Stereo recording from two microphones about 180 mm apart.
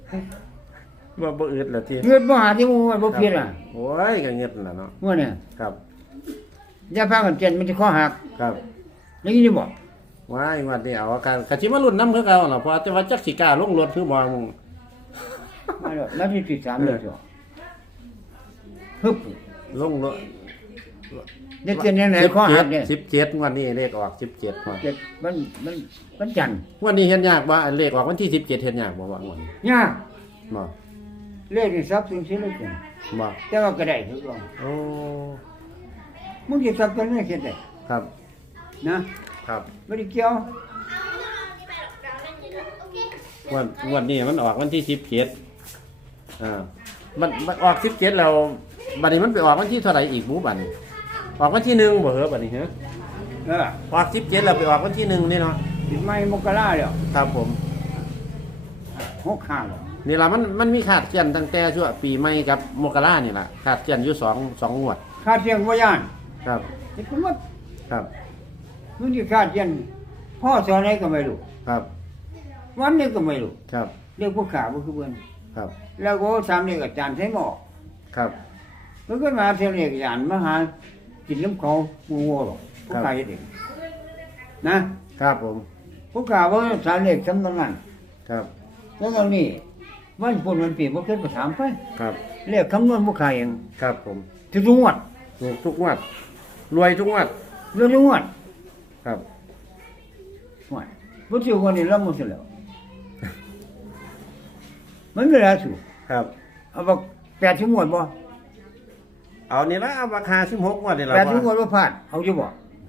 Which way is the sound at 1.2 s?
10° left (ahead or behind).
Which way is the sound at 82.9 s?
20° left (ahead or behind).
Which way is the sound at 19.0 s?
10° left (ahead or behind).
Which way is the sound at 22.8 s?
20° left (ahead or behind).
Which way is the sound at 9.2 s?
5° left (ahead or behind).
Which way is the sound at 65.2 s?
10° right (ahead or behind).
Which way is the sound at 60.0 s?
20° left (ahead or behind).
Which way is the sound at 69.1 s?
5° right (ahead or behind).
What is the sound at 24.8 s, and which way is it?
Speech, 10° left (ahead or behind).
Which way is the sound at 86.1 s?
10° right (ahead or behind).